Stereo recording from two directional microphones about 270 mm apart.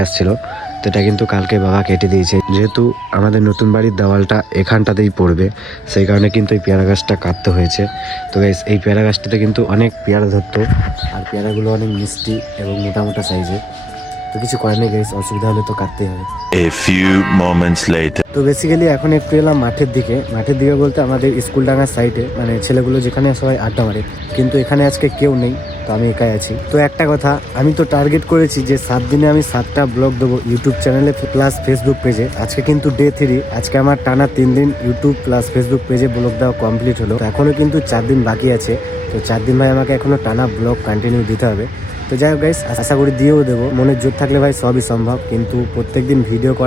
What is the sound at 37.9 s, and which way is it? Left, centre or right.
Speech, centre.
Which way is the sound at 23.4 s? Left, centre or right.
Centre.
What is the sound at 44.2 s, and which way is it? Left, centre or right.
Speech, centre.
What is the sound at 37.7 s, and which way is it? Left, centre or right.
Speech, centre.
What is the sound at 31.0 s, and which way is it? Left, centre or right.
Speech, centre.